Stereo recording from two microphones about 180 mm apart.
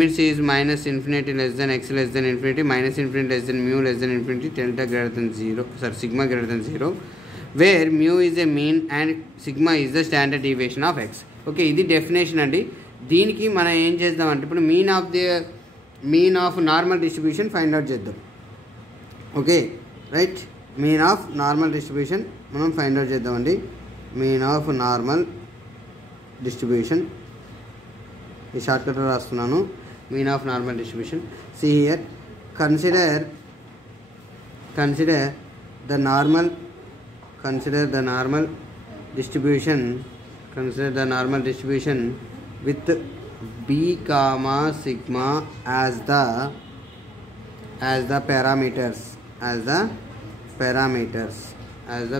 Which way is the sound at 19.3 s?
20° right (ahead or behind).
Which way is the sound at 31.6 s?
15° right (ahead or behind).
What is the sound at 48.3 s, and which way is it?
Speech, 15° right (ahead or behind).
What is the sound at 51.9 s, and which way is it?
A man's voice, 5° right (ahead or behind).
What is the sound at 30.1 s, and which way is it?
A man's voice, 5° right (ahead or behind).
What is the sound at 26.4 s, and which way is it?
Speech, 20° right (ahead or behind).